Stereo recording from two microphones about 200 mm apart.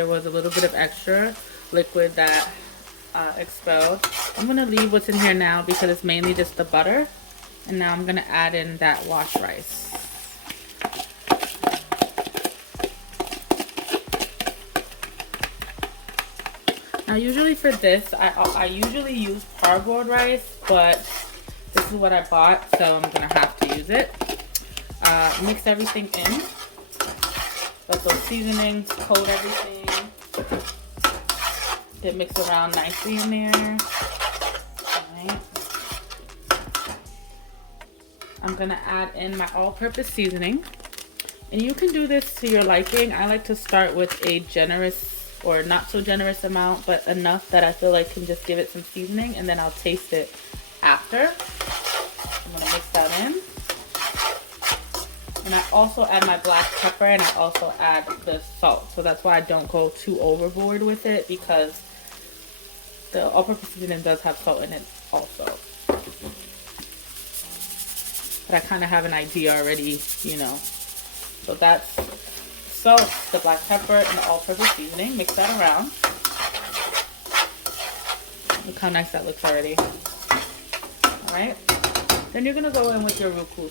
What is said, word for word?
There was a little bit of extra liquid that uh, expelled. I'm going to leave what's in here now because it's mainly just the butter. And now I'm going to add in that washed rice. Now usually for this, I, I usually use parboiled rice, but this is what I bought, so I'm going to have to use it. Uh, mix everything in. Let those seasonings coat everything. Get mixed around nicely in there. Right. I'm going to add in my all-purpose seasoning. And you can do this to your liking. I like to start with a generous or not so generous amount, but enough that I feel like can just give it some seasoning, and then I'll taste it after. I'm gonna mix that in. And I also add my black pepper, and I also add the salt. So that's why I don't go too overboard with it, because the all-purpose seasoning does have salt in it also. But I kind of have an idea already, you know. So that's salt, the black pepper, and the all-purpose seasoning. Mix that around. Look how nice that looks already. Alright. Then you're going to go in with your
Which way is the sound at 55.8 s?
50° left (ahead or behind).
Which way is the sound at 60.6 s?
55° left (ahead or behind).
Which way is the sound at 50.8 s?
45° left (ahead or behind).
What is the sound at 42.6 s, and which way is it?
Dishes, 50° left (ahead or behind).